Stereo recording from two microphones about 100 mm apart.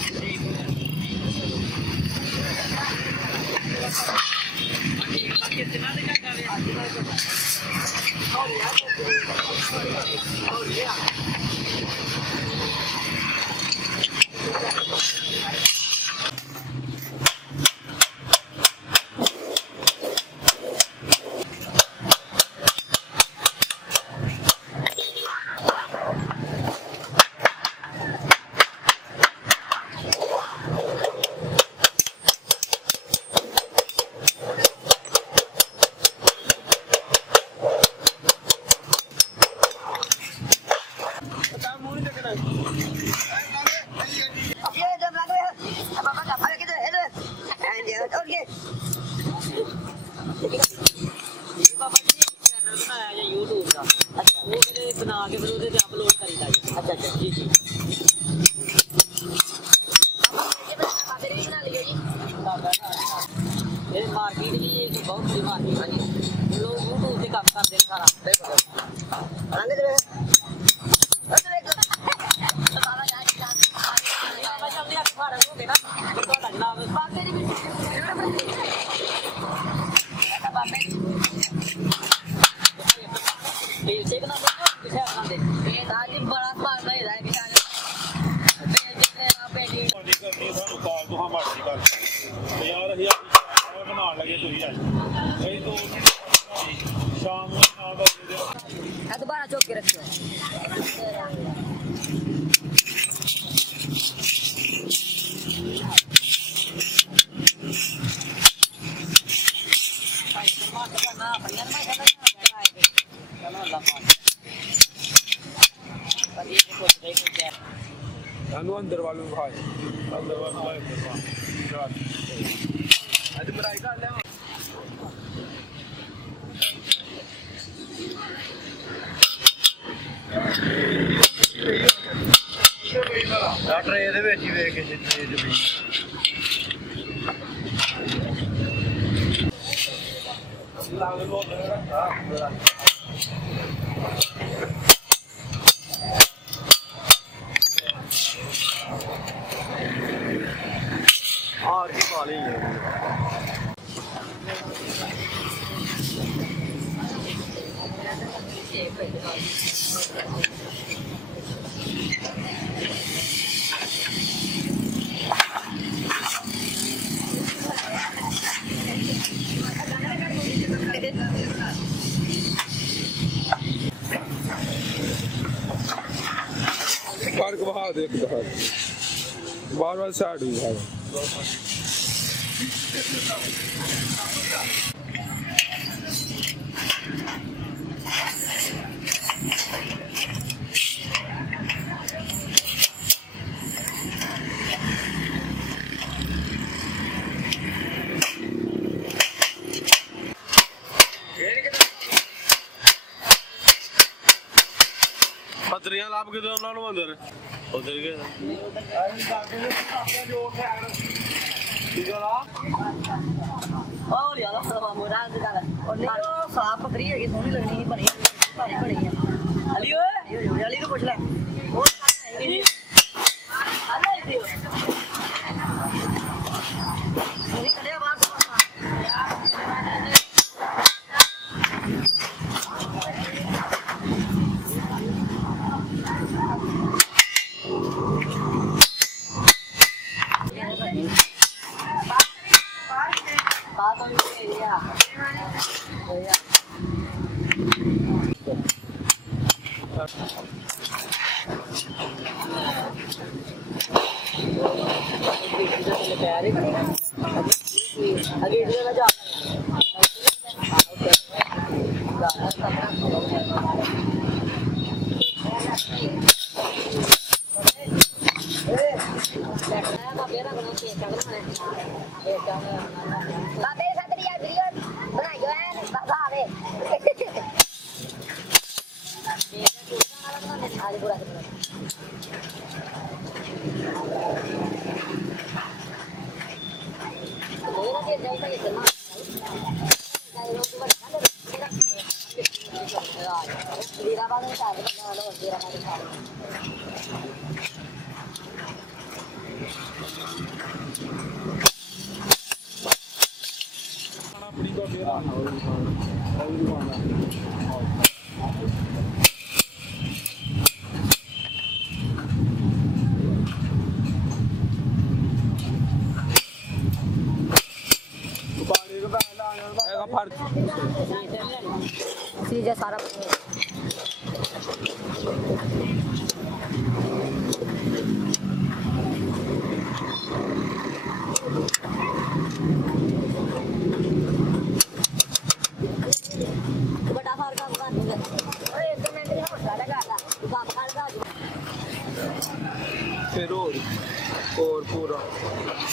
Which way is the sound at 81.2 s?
35° right (ahead or behind).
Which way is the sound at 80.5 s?
20° right (ahead or behind).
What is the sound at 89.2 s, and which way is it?
Cap gun, 35° right (ahead or behind).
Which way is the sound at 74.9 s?
20° right (ahead or behind).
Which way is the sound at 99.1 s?
Centre (ahead or behind).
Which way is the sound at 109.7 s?
40° right (ahead or behind).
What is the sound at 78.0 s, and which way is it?
Chatter, 25° right (ahead or behind).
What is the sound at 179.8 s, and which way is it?
Speech, 5° left (ahead or behind).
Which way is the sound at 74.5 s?
35° right (ahead or behind).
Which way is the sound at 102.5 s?
30° right (ahead or behind).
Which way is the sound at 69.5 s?
35° right (ahead or behind).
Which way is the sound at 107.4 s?
35° right (ahead or behind).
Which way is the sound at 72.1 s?
5° right (ahead or behind).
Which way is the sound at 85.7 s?
30° right (ahead or behind).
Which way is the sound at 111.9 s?
5° right (ahead or behind).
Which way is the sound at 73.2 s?
35° right (ahead or behind).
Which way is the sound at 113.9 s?
35° right (ahead or behind).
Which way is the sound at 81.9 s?
Centre (ahead or behind).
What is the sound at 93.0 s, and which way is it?
Cap gun, 10° right (ahead or behind).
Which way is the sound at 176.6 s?
5° right (ahead or behind).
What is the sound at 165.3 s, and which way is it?
Dog, 10° right (ahead or behind).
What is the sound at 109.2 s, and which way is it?
Scissors, 35° right (ahead or behind).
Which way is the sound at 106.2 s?
35° right (ahead or behind).